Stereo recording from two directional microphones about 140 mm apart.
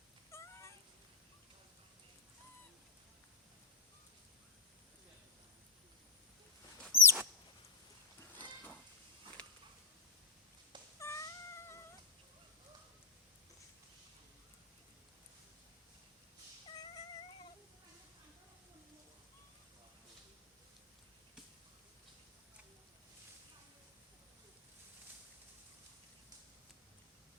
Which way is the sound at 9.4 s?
5° left (ahead or behind).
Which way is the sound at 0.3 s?
20° left (ahead or behind).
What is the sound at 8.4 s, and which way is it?
Sheep, 10° left (ahead or behind).